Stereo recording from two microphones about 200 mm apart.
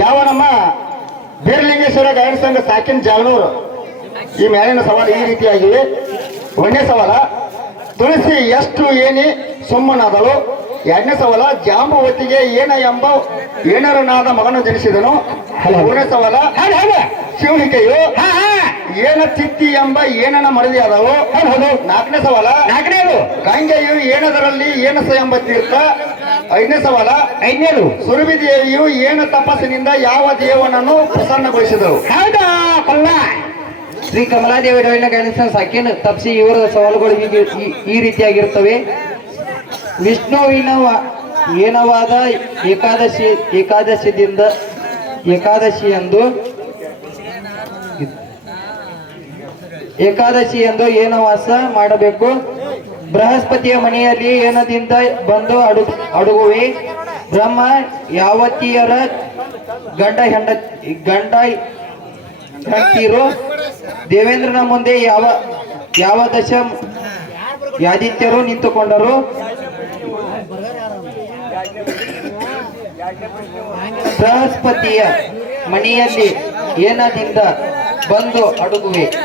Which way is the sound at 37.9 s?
45° left (ahead or behind).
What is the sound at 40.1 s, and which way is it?
A man's voice, 40° left (ahead or behind).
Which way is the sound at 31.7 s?
45° left (ahead or behind).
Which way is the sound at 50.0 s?
40° left (ahead or behind).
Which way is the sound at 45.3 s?
40° left (ahead or behind).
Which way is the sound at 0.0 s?
45° left (ahead or behind).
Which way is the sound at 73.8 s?
40° left (ahead or behind).